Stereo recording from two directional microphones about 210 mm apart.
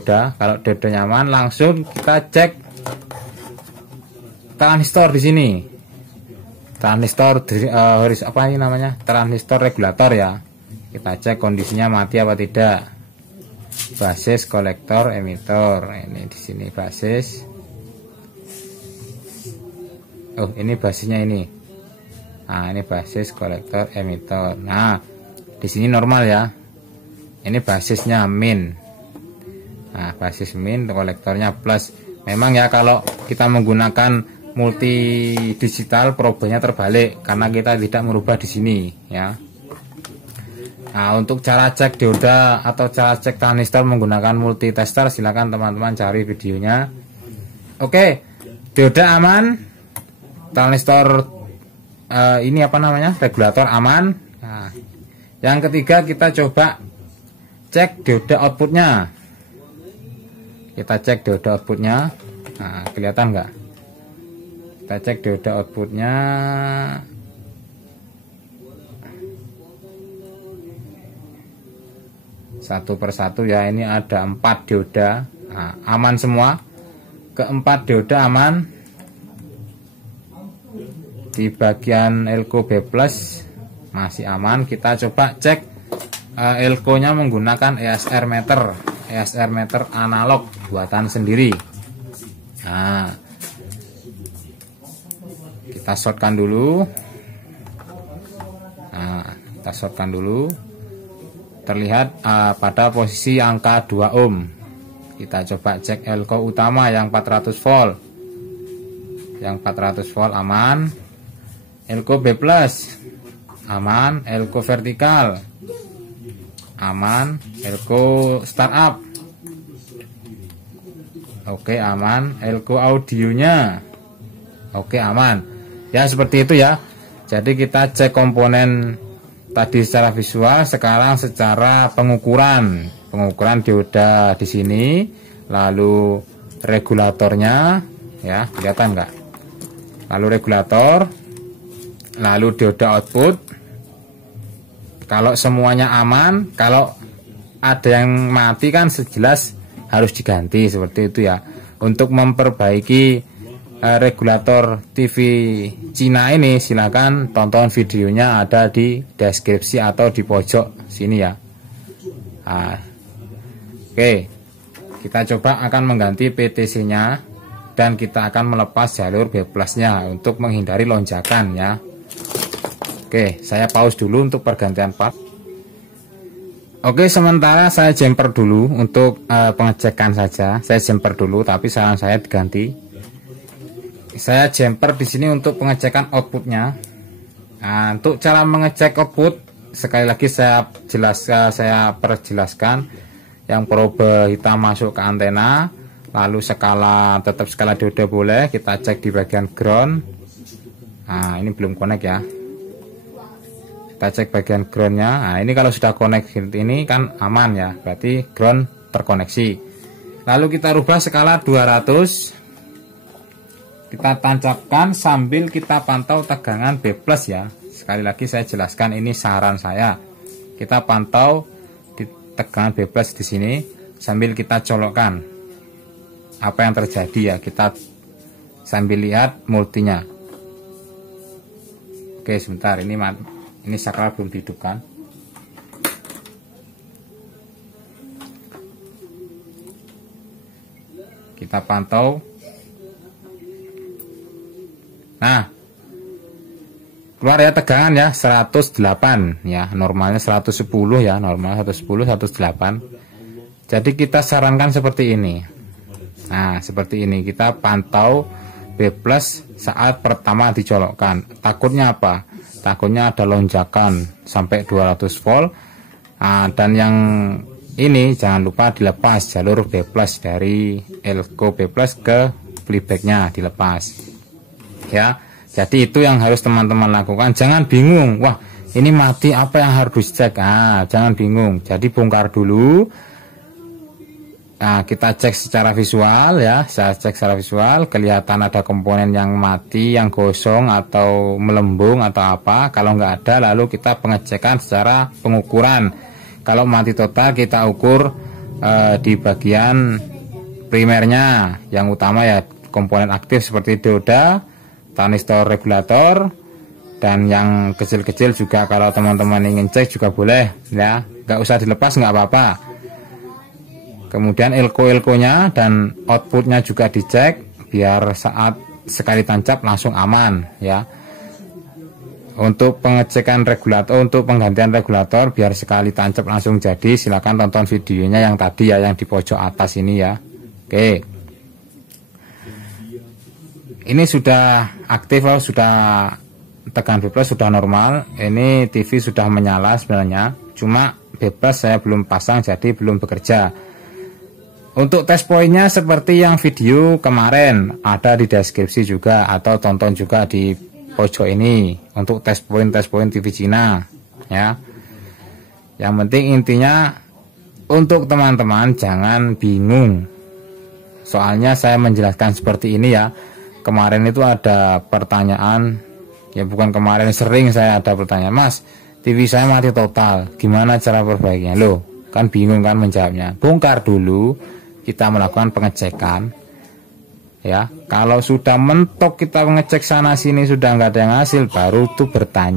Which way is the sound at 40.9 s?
50° right (ahead or behind).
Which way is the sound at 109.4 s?
45° right (ahead or behind).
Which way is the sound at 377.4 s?
45° right (ahead or behind).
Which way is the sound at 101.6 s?
50° right (ahead or behind).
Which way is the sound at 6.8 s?
45° right (ahead or behind).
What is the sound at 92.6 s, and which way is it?
Speech, 50° right (ahead or behind).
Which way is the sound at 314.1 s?
45° right (ahead or behind).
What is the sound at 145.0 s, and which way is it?
Speech, 50° right (ahead or behind).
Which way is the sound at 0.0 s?
45° right (ahead or behind).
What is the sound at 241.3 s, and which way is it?
Speech, 45° right (ahead or behind).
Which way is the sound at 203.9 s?
50° right (ahead or behind).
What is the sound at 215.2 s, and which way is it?
Speech, 40° right (ahead or behind).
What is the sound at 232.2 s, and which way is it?
Speech, 50° right (ahead or behind).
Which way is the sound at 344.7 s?
45° right (ahead or behind).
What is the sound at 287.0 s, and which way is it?
Speech, 45° right (ahead or behind).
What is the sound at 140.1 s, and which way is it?
Speech, 50° right (ahead or behind).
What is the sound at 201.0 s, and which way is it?
Speech, 50° right (ahead or behind).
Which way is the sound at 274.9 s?
50° right (ahead or behind).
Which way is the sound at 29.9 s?
50° right (ahead or behind).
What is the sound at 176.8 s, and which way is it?
Speech, 50° right (ahead or behind).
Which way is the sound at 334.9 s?
45° right (ahead or behind).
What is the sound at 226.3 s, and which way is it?
Speech, 45° right (ahead or behind).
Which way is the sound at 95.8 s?
50° right (ahead or behind).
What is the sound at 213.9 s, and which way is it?
Speech, 45° right (ahead or behind).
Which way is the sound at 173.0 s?
45° right (ahead or behind).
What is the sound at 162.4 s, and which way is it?
Speech, 45° right (ahead or behind).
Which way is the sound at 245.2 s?
50° right (ahead or behind).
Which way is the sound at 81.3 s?
45° right (ahead or behind).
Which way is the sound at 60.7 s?
50° right (ahead or behind).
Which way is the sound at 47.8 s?
45° right (ahead or behind).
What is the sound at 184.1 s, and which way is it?
Speech, 50° right (ahead or behind).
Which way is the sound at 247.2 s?
45° right (ahead or behind).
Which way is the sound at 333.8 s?
45° right (ahead or behind).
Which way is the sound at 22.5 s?
45° right (ahead or behind).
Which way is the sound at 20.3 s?
45° right (ahead or behind).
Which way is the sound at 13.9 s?
45° right (ahead or behind).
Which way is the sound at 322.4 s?
45° right (ahead or behind).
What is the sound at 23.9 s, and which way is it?
Speech, 45° right (ahead or behind).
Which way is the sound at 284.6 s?
45° right (ahead or behind).